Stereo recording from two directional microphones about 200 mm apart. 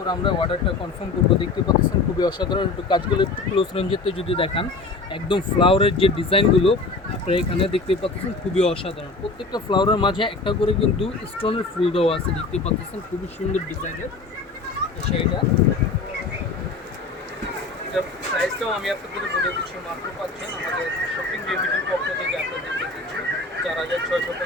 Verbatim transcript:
আমরা অর্ডারটা কনফার্ম করবো। দেখতে পাচ্ছেন খুবই অসাধারণ, একটু কাজগুলো একটু ক্লোজ রেঞ্জেতে যদি দেখান, একদম ফ্লাওয়ারের যে ডিজাইনগুলো আপনারা এখানে দেখতে পাচ্ছেন খুবই অসাধারণ। প্রত্যেকটা ফ্লাওয়ারের মাঝে একটা করে কিন্তু স্টোনের ফুল দেওয়া আছে, দেখতে পাচ্ছেন খুবই সুন্দর ডিজাইনের। সেইটা এটা প্রাইসটাও আমি আপনাদের বলে দিচ্ছি, মাত্র পাচ্ছেন আমাদের শপিং ডেভিডের পক্ষ থেকে আপনাদের দিচ্ছি চার হাজার ছয়শো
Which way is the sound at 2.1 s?
20° left (ahead or behind).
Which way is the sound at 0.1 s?
25° left (ahead or behind).